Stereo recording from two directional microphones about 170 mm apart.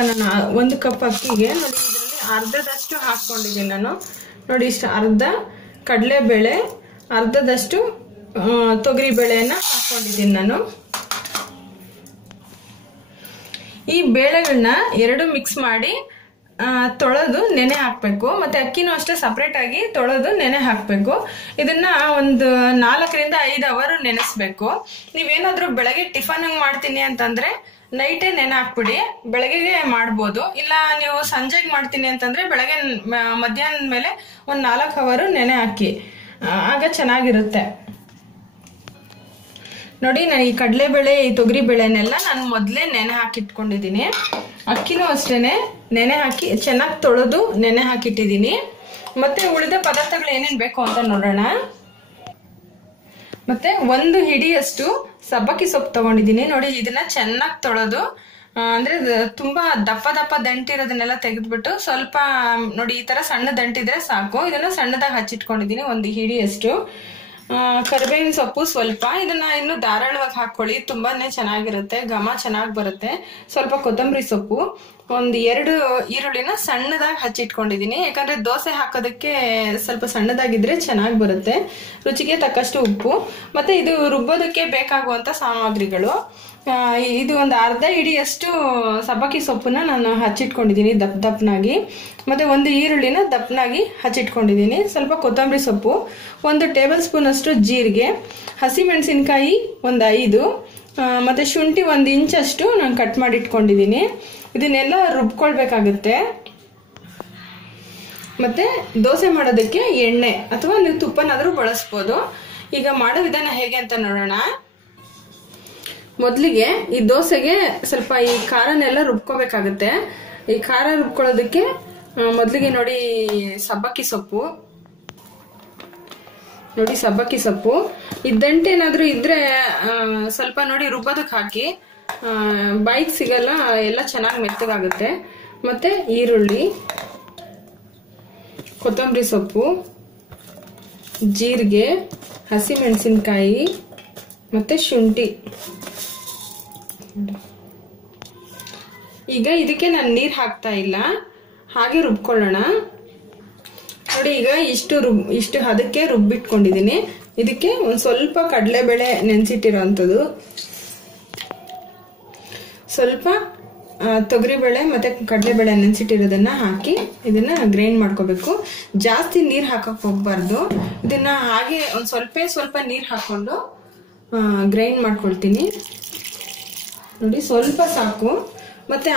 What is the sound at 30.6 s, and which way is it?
A woman's voice, 30° left (ahead or behind).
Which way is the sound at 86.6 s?
45° left (ahead or behind).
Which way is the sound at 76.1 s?
30° left (ahead or behind).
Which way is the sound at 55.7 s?
45° left (ahead or behind).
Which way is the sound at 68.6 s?
35° left (ahead or behind).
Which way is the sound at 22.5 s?
Centre (ahead or behind).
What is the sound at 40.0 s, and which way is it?
Speech, 50° left (ahead or behind).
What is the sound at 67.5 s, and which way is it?
Speech, 45° left (ahead or behind).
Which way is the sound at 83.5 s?
40° left (ahead or behind).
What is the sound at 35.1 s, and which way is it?
Speech, 45° left (ahead or behind).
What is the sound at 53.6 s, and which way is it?
Speech, 50° left (ahead or behind).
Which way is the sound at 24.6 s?
30° left (ahead or behind).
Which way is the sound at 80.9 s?
45° left (ahead or behind).